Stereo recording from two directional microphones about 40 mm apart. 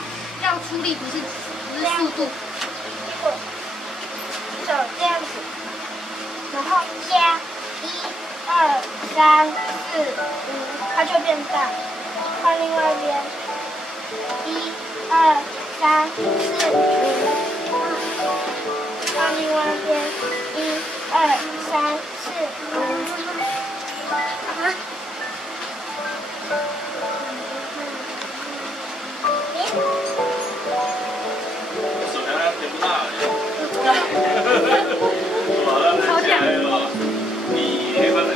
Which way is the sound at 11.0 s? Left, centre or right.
Centre.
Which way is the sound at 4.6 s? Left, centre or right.
Centre.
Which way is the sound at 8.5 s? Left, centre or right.
Centre.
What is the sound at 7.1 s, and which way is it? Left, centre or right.
A child's voice, centre.